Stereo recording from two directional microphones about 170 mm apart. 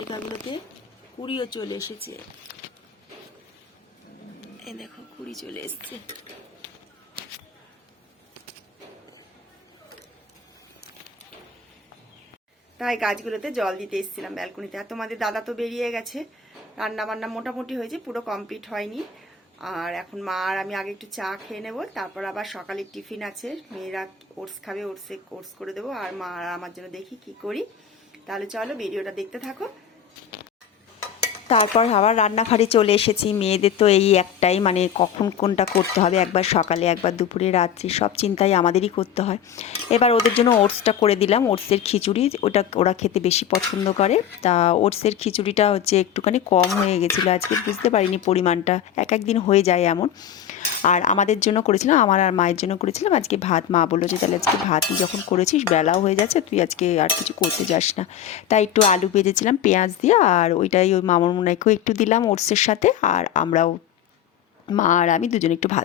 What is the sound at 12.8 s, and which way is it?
A woman's voice, centre (ahead or behind).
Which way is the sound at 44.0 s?
40° left (ahead or behind).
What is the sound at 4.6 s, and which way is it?
A woman's voice, centre (ahead or behind).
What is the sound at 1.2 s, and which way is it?
Speech, 30° left (ahead or behind).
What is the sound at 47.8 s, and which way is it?
Speech, 40° left (ahead or behind).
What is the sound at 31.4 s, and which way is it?
Speech, 35° left (ahead or behind).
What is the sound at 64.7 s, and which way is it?
Speech, 50° left (ahead or behind).